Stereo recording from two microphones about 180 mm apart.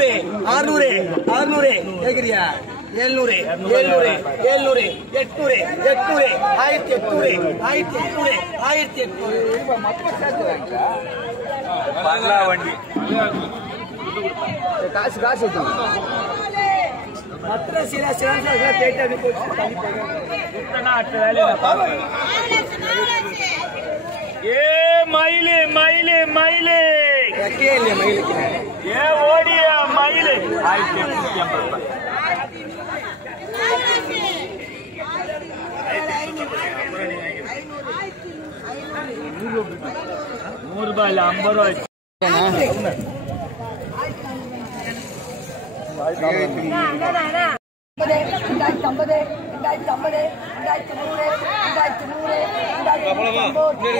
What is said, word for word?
ஆறுநூறு ஆறுநூறு கேக்குறியா ஏழ்நூறு ஏழ்நூறு ஏழ்நூறு எட்நூறு எட்நூறு ஆயிரத்தி எட்நூறு ஆயிரத்தி எட்நூறு ஆயிரத்தி எட்நூறு வண்டி காசு காசு மற்ற சில சில ஏ மயிலே மயிலே மயிலே மயிலுக்கு ஏ ஓடியா மயிலே ஆயிரத்தி எட்நூத்தி ஐம்பது ரூபாய் நூறு ரூபாய் இல்ல ஐம்பது ரூபாய் ரெண்டாயிரத்தி ஐம்பது ரெண்டாயிரத்தி ஐம்பது ரெண்டாயிரத்தி நூறு ரெண்டாயிரத்தி நூறு ரெண்டாயிரத்தி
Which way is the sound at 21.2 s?
30° right (ahead or behind).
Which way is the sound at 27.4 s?
55° right (ahead or behind).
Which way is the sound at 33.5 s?
65° right (ahead or behind).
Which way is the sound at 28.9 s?
25° right (ahead or behind).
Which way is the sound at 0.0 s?
25° right (ahead or behind).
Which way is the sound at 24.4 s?
25° right (ahead or behind).